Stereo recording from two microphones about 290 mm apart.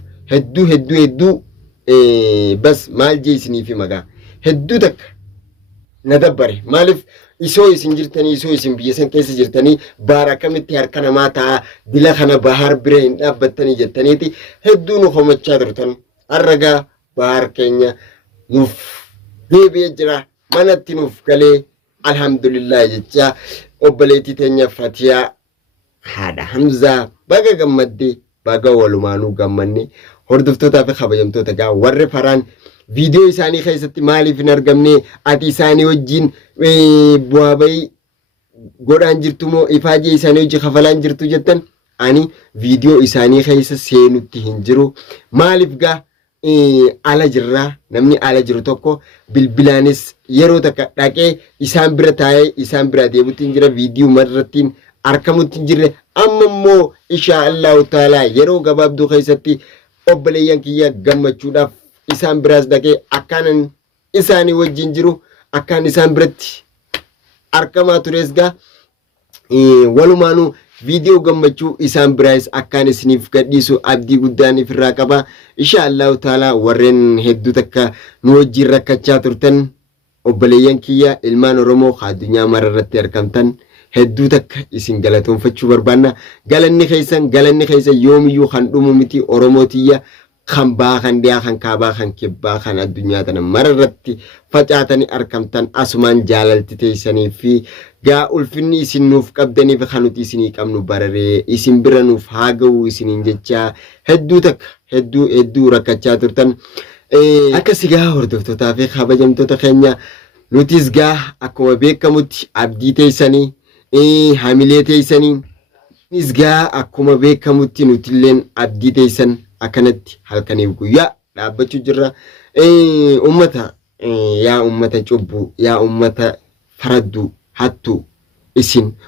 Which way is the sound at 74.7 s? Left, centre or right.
Centre.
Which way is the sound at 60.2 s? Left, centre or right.
Centre.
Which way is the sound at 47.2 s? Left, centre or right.
Centre.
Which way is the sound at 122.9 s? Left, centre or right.
Left.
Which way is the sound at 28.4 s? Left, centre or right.
Centre.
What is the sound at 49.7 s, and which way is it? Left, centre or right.
Speech, centre.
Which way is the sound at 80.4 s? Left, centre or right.
Left.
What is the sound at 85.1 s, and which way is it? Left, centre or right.
Speech, centre.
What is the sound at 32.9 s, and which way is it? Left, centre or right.
Speech, centre.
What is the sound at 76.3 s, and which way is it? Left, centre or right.
Speech, centre.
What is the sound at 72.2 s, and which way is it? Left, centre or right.
Speech, centre.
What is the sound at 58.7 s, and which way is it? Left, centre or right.
Speech, left.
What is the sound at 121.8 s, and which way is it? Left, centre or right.
Speech, centre.